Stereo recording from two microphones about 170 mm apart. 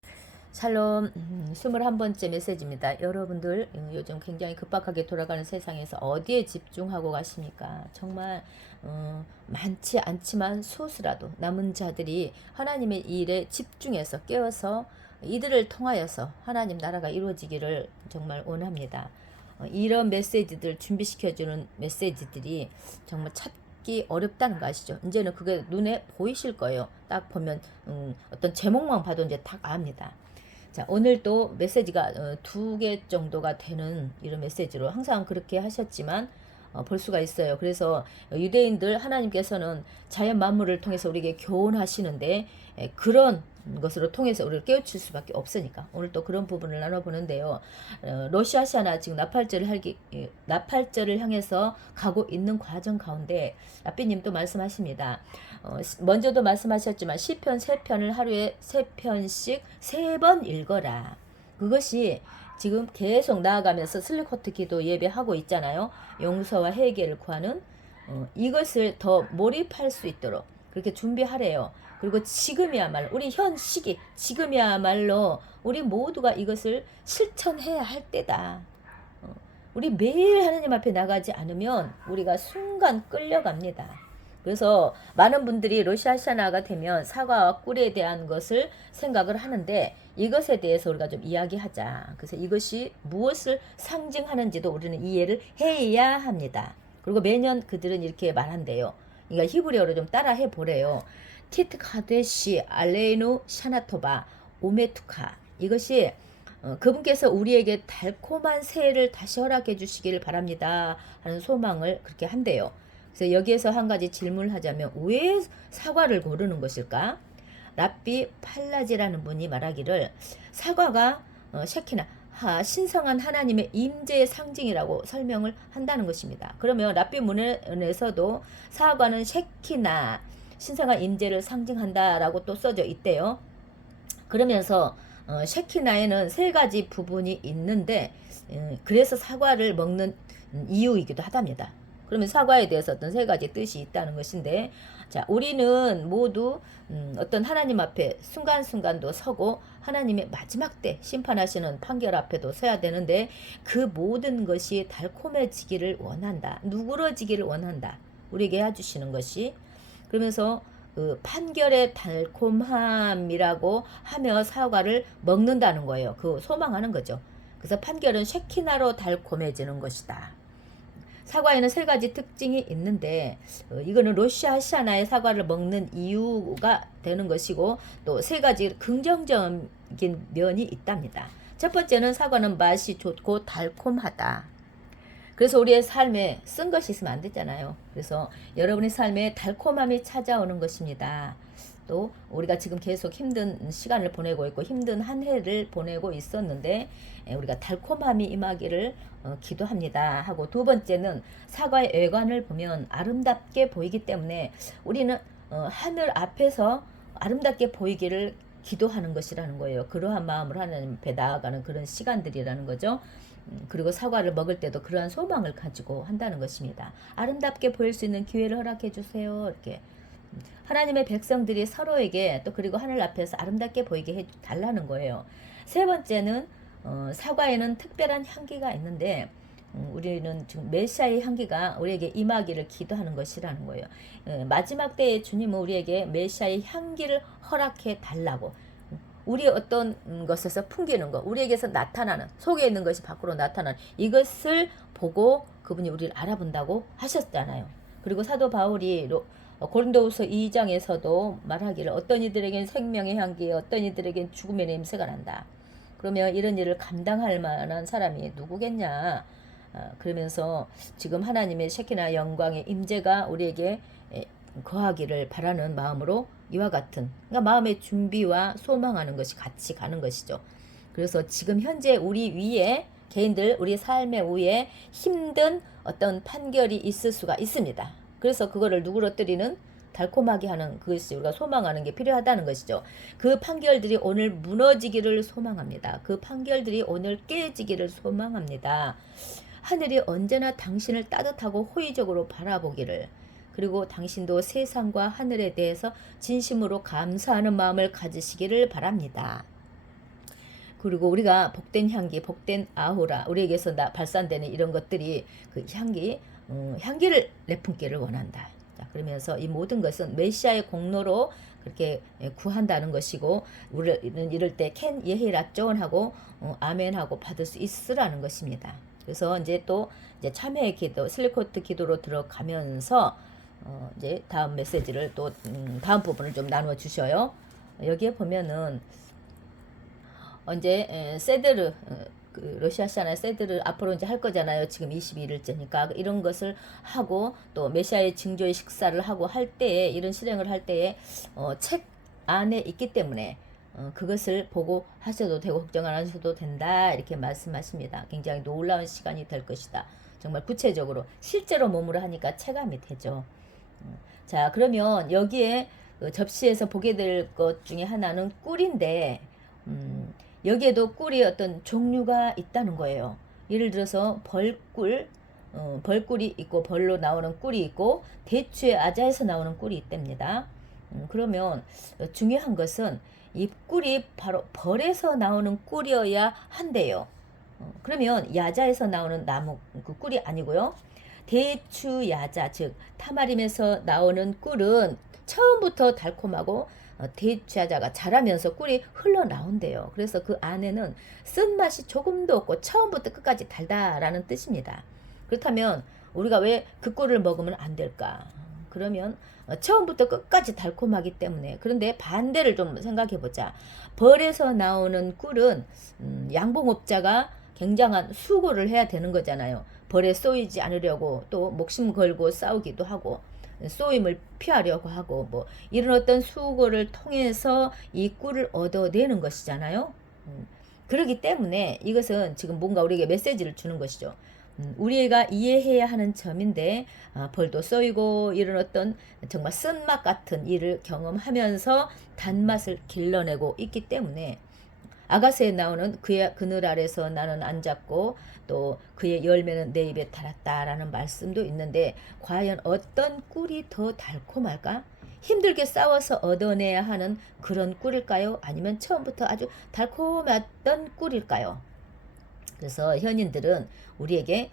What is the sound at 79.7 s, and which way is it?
A woman's voice, 35° right (ahead or behind).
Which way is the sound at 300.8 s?
50° right (ahead or behind).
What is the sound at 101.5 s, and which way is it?
Speech, 65° right (ahead or behind).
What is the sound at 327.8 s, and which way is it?
Speech, 40° right (ahead or behind).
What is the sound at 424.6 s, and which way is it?
A woman's voice, 60° right (ahead or behind).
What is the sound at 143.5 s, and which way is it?
A woman's voice, 40° right (ahead or behind).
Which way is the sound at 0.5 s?
20° right (ahead or behind).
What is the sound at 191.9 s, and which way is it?
A woman's voice, 45° right (ahead or behind).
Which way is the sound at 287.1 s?
40° right (ahead or behind).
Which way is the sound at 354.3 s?
35° right (ahead or behind).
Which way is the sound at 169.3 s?
15° right (ahead or behind).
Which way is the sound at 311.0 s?
35° right (ahead or behind).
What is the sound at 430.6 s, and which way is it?
A woman's voice, 50° right (ahead or behind).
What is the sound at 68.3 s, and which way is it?
A woman's voice, 50° right (ahead or behind).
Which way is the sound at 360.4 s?
45° right (ahead or behind).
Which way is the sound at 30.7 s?
60° right (ahead or behind).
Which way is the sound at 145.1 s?
35° right (ahead or behind).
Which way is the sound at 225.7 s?
45° right (ahead or behind).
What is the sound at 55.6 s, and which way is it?
Speech, 30° right (ahead or behind).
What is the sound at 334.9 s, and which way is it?
A woman's voice, 50° right (ahead or behind).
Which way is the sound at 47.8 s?
35° right (ahead or behind).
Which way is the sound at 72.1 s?
45° right (ahead or behind).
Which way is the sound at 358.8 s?
45° right (ahead or behind).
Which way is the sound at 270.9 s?
60° right (ahead or behind).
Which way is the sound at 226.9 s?
55° right (ahead or behind).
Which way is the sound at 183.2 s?
30° right (ahead or behind).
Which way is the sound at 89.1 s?
25° right (ahead or behind).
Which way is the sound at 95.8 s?
50° right (ahead or behind).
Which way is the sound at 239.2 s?
35° right (ahead or behind).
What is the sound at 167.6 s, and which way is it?
A woman's voice, 45° right (ahead or behind).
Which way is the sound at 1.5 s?
40° right (ahead or behind).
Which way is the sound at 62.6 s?
35° right (ahead or behind).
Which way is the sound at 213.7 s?
45° right (ahead or behind).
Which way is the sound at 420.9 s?
40° right (ahead or behind).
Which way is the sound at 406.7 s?
45° right (ahead or behind).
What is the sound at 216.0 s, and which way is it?
A woman's voice, 50° right (ahead or behind).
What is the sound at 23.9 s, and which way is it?
Speech, 30° right (ahead or behind).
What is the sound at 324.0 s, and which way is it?
Speech, 20° right (ahead or behind).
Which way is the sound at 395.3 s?
45° right (ahead or behind).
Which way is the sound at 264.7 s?
40° right (ahead or behind).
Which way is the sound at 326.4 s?
55° right (ahead or behind).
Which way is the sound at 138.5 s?
40° right (ahead or behind).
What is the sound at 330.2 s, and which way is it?
Speech, 35° right (ahead or behind).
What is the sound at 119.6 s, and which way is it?
A woman's voice, 40° right (ahead or behind).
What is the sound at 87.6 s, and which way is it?
A woman's voice, 30° right (ahead or behind).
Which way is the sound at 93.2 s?
35° right (ahead or behind).